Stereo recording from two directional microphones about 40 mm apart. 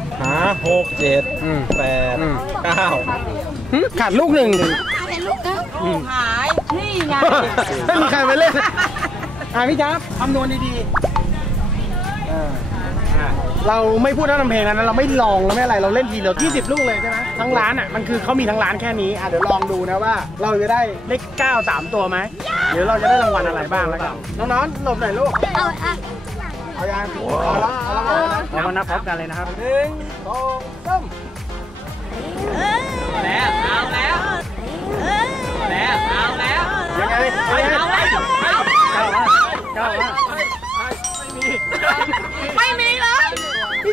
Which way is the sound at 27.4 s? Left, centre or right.
Right.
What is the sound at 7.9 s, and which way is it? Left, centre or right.
Speech, right.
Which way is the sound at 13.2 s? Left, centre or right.
Right.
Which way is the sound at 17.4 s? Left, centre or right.
Right.